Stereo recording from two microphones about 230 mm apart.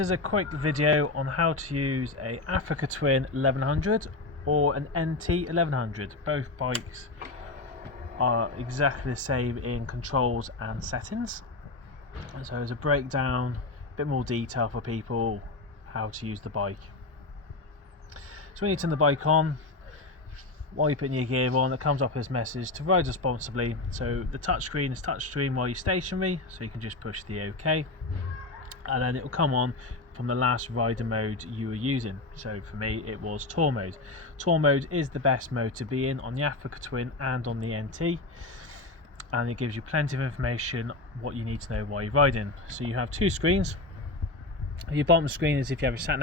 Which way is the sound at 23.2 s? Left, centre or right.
Right.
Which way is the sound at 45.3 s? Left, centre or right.
Centre.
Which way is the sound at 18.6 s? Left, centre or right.
Right.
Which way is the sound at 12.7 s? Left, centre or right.
Right.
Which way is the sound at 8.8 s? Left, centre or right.
Right.